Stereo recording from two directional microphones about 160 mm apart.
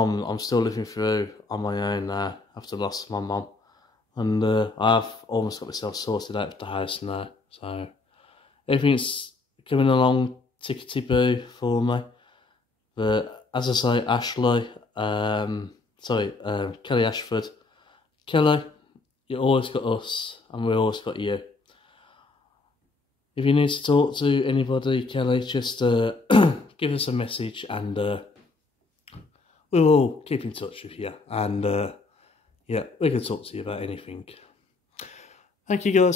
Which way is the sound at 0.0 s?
25° left (ahead or behind).